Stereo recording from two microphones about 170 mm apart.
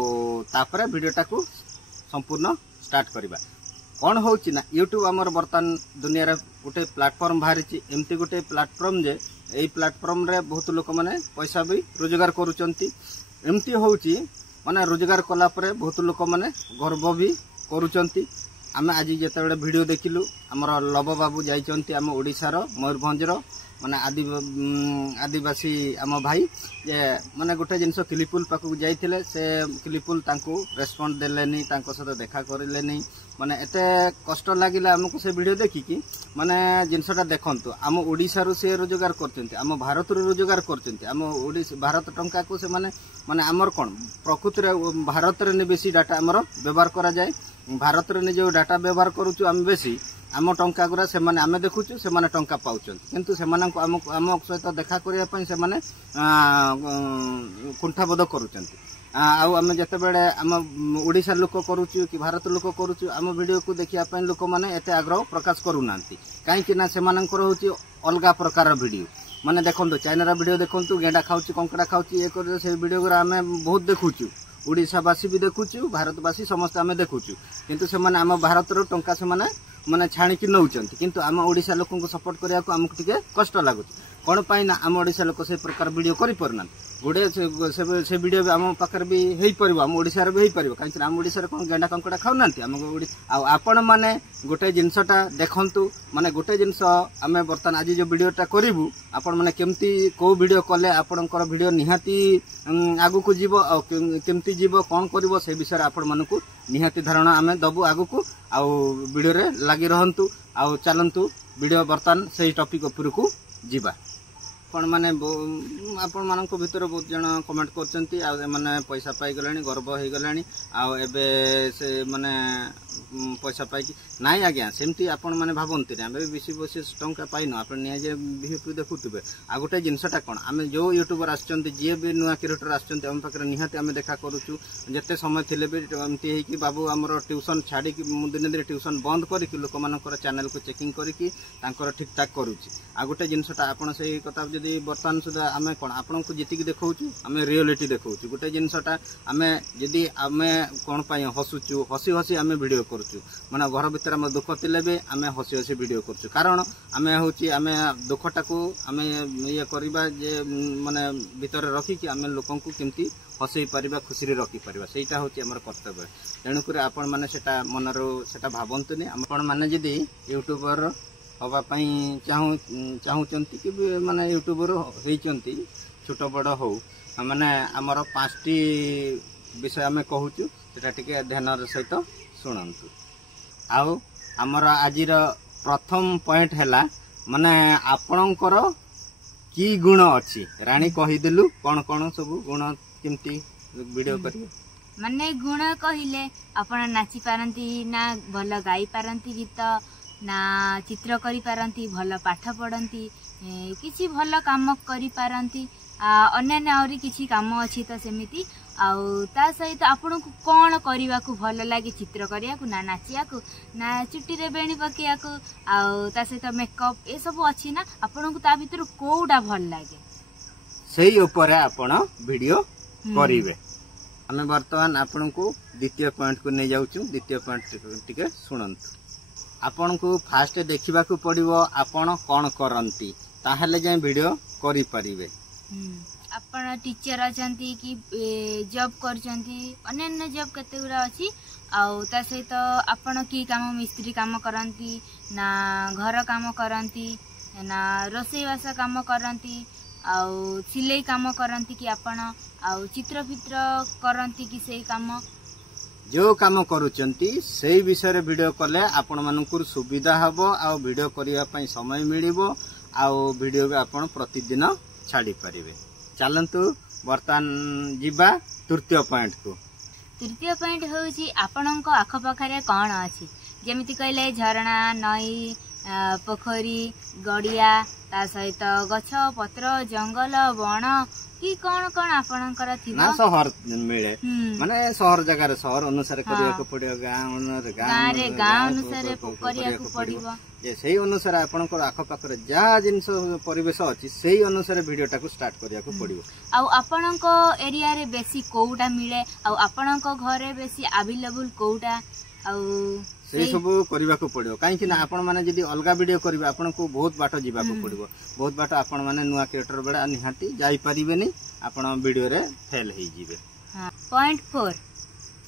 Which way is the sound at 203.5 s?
5° right (ahead or behind).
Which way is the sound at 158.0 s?
15° left (ahead or behind).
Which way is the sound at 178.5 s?
55° left (ahead or behind).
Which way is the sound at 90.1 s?
20° left (ahead or behind).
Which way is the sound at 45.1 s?
20° left (ahead or behind).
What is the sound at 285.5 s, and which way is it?
Speech, 20° left (ahead or behind).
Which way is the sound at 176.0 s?
20° left (ahead or behind).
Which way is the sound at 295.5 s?
25° left (ahead or behind).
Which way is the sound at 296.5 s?
5° right (ahead or behind).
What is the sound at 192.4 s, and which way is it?
Speech, 20° left (ahead or behind).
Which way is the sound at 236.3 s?
5° right (ahead or behind).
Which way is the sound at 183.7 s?
20° left (ahead or behind).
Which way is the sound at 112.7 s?
15° left (ahead or behind).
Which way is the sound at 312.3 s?
50° left (ahead or behind).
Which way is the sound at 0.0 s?
15° left (ahead or behind).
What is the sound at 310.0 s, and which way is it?
Speech, 50° left (ahead or behind).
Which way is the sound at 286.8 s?
50° left (ahead or behind).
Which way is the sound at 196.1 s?
5° right (ahead or behind).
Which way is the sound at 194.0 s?
20° left (ahead or behind).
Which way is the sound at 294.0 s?
50° left (ahead or behind).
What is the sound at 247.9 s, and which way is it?
Speech, 5° right (ahead or behind).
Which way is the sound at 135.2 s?
15° left (ahead or behind).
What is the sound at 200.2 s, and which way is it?
Speech, 5° right (ahead or behind).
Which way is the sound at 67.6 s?
20° left (ahead or behind).